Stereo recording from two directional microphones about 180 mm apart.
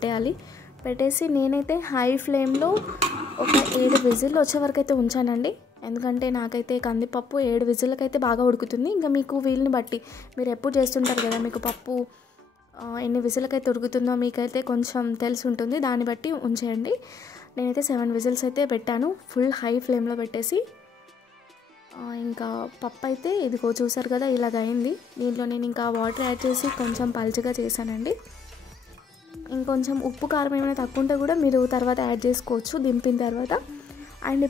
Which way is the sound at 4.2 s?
15° left (ahead or behind).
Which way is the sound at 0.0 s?
25° left (ahead or behind).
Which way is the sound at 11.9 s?
Centre (ahead or behind).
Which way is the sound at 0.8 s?
15° left (ahead or behind).